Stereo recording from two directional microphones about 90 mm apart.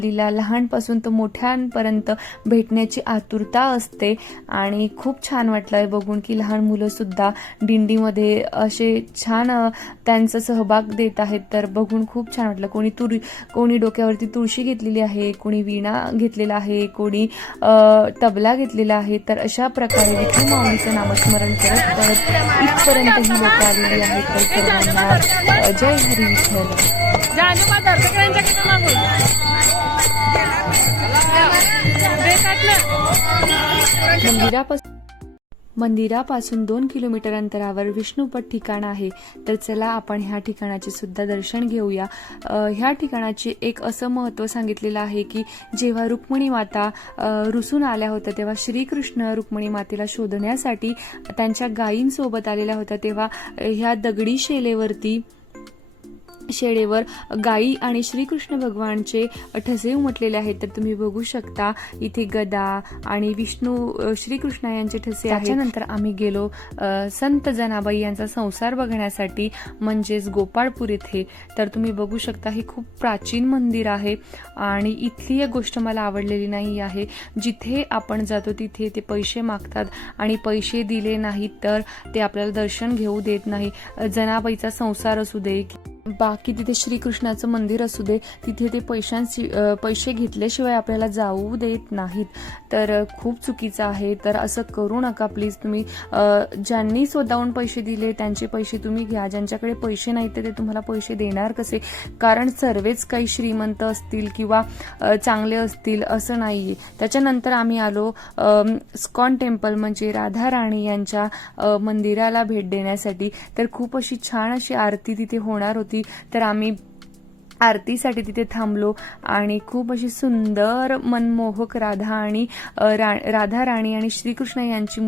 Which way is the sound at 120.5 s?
25° left (ahead or behind).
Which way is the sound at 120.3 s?
Centre (ahead or behind).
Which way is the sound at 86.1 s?
60° left (ahead or behind).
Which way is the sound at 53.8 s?
40° left (ahead or behind).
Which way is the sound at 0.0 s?
30° left (ahead or behind).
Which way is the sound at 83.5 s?
20° left (ahead or behind).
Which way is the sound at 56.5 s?
50° left (ahead or behind).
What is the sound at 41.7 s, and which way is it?
Speech, 45° left (ahead or behind).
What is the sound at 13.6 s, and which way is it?
Speech, 35° left (ahead or behind).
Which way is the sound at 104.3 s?
35° left (ahead or behind).